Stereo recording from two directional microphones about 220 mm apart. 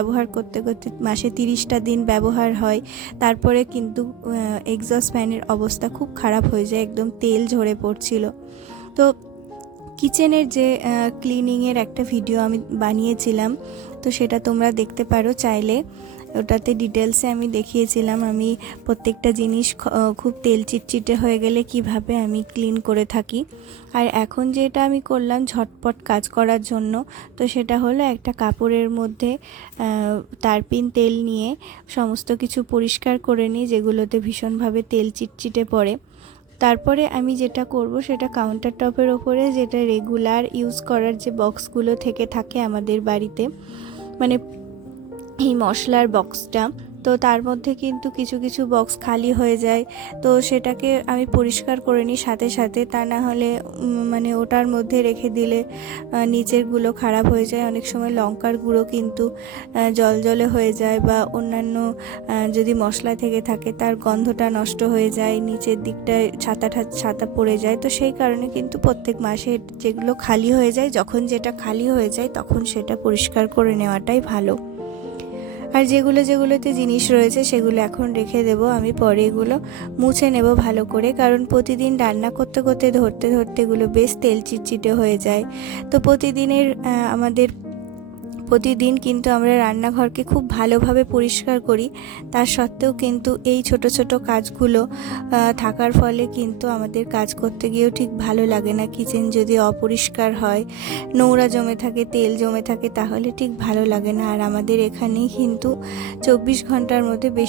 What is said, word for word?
ব্যবহার করতে করতে মাসে তিরিশটা দিন ব্যবহার হয়, তারপরে কিন্তু এক্সস্ট ফ্যানের অবস্থা খুব খারাপ হয়ে যায়, একদম তেল ঝরে পড়ছিল। তো কিচেনের যে ক্লিনিংয়ের একটা ভিডিও আমি বানিয়েছিলাম, তো সেটা তোমরা দেখতে পারো চাইলে, ওটাতে ডিটেলসে আমি দেখিয়েছিলাম আমি প্রত্যেকটা জিনিস খুব তেল চিটচিটে হয়ে গেলে কিভাবে আমি ক্লিন করে থাকি। আর এখন যেটা আমি করলাম ঝটপট কাজ করার জন্য, তো সেটা হলো একটা কাপড়ের মধ্যে তারপিন তেল নিয়ে সমস্ত কিছু পরিষ্কার করে নিই যেগুলোতে ভীষণভাবে তেল চিটচিটে পড়ে। তারপরে আমি যেটা করব সেটা কাউন্টার টপের ওপরে, যেটা রেগুলার ইউজ করার যে বক্সগুলো থেকে থাকে আমাদের বাড়িতে, মানে এই মশলার বক্সটা, তো তার মধ্যে কিন্তু কিছু কিছু বক্স খালি হয়ে যায়, তো সেটাকে আমি পরিষ্কার করে নিই সাথে সাথে, তা না হলে মানে ওটার মধ্যে রেখে দিলে নিচেরগুলো খারাপ হয়ে যায়। অনেক সময় লঙ্কার গুঁড়ো কিন্তু জল জলে হয়ে যায়, বা অন্যান্য যদি মশলা থেকে থাকে তার গন্ধটা নষ্ট হয়ে যায়, নিচের দিকটায় ছাতা ছাতা পড়ে যায়। তো সেই কারণে কিন্তু প্রত্যেক মাসে যেগুলো খালি হয়ে যায়, যখন যেটা খালি হয়ে যায় তখন সেটা পরিষ্কার করে নেওয়াটাই ভালো। আর যেগুলো যেগুলোতে জিনিস রয়েছে সেগুলো এখন রেখে দেব, আমি পরে এগুলো মুছে নেব ভালো করে, কারণ প্রতিদিন রান্না করতে করতে ধরতে ধরতে এগুলো বেশ তেল চিটচিটে হয়ে যায়। তো প্রতিদিনের আমাদের প্রতিদিন কিন্তু আমরা রান্নাঘরকে খুব ভালোভাবে পরিষ্কার করি, তার সত্ত্বেও কিন্তু এই ছোট ছোট কাজগুলো থাকার ফলে কিন্তু আমাদের কাজ করতে গিয়েও ঠিক ভালো লাগে না। কিচেন যদি অপরিষ্কার হয়, নোংরা জমে থাকে, তেল জমে থাকে, তাহলে ঠিক ভালো লাগে না। আর আমাদের এখানে কিন্তু চব্বিশ ঘন্টার মধ্যে বেশি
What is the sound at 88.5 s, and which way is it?
Speech, 50° right (ahead or behind).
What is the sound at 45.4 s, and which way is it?
A woman's voice, 35° right (ahead or behind).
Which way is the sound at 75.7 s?
45° right (ahead or behind).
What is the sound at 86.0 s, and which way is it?
Speech, 50° right (ahead or behind).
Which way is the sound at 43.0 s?
35° right (ahead or behind).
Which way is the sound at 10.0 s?
40° right (ahead or behind).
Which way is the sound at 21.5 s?
40° right (ahead or behind).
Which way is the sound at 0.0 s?
40° right (ahead or behind).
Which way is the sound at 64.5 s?
45° right (ahead or behind).